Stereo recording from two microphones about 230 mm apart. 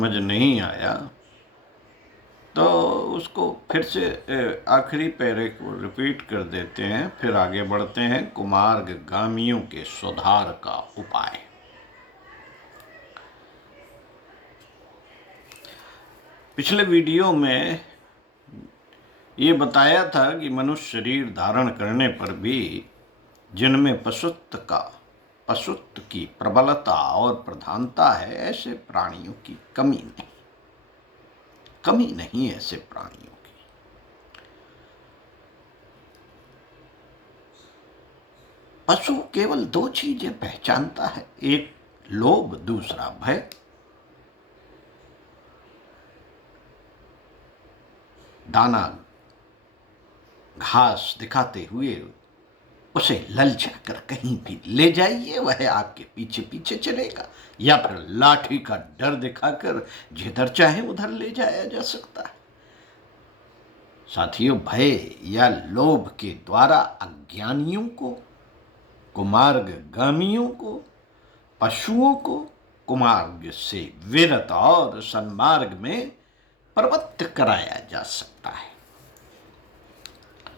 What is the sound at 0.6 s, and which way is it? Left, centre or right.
Speech, left.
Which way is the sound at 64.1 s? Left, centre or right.
Left.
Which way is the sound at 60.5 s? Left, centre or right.
Left.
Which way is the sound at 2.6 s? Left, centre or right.
Left.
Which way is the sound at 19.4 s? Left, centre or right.
Left.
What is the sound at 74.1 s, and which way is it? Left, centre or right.
Speech, left.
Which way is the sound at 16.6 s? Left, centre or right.
Left.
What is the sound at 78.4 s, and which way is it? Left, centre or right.
Whispering, left.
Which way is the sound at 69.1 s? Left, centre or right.
Left.